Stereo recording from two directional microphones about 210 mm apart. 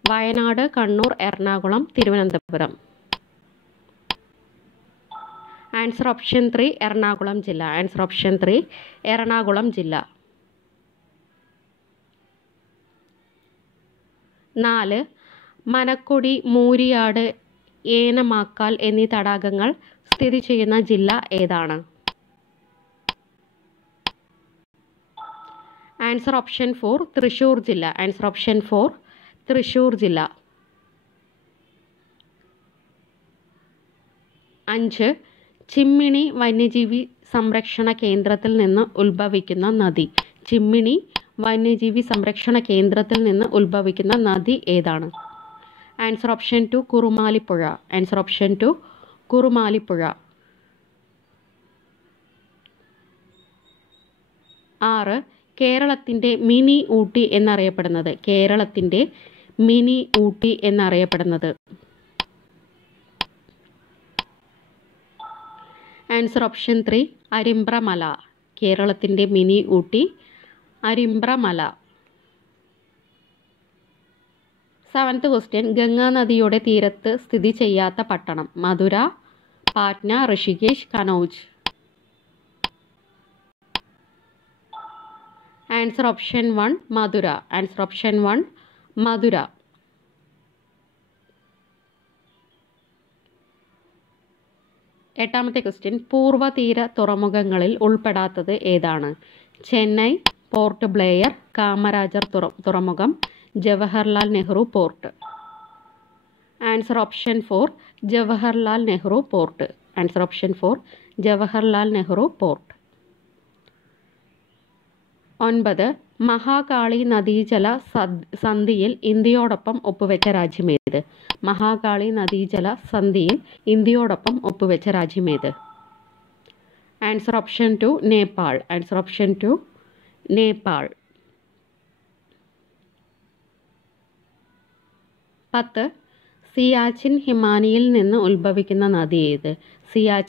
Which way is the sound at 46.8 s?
30° left (ahead or behind).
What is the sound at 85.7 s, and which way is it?
A woman's voice, 25° left (ahead or behind).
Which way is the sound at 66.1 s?
30° left (ahead or behind).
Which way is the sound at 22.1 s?
Centre (ahead or behind).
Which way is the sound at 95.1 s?
30° left (ahead or behind).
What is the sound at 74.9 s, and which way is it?
A woman's voice, 25° left (ahead or behind).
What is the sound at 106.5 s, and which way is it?
Speech, 30° left (ahead or behind).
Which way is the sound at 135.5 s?
30° left (ahead or behind).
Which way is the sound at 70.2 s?
30° left (ahead or behind).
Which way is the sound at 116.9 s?
30° left (ahead or behind).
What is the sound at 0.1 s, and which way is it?
A woman's voice, 35° left (ahead or behind).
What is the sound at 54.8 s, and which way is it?
A woman's voice, 30° left (ahead or behind).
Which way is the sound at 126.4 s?
30° left (ahead or behind).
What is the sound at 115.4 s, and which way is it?
Speech, 30° left (ahead or behind).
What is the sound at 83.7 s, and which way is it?
Tick, centre (ahead or behind).